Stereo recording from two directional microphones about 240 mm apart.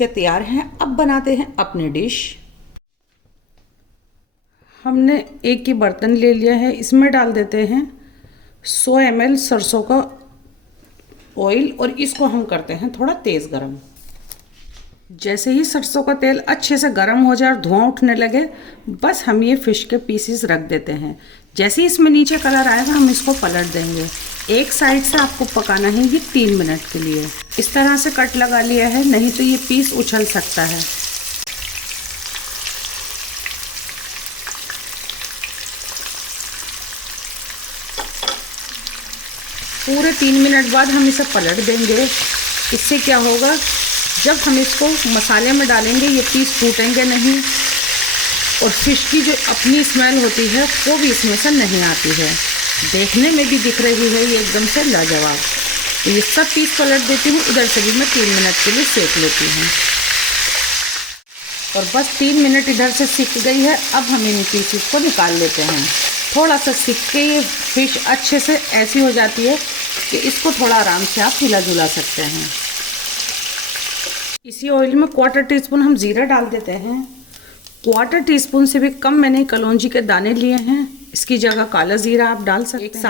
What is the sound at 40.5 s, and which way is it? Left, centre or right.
Frying, left.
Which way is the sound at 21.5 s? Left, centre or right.
Left.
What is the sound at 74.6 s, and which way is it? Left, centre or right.
Speech, left.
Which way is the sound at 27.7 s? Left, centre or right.
Left.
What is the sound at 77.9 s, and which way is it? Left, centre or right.
Speech, left.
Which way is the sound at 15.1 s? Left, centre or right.
Left.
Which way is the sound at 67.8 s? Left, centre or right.
Left.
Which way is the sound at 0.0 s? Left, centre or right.
Left.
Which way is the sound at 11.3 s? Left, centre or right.
Left.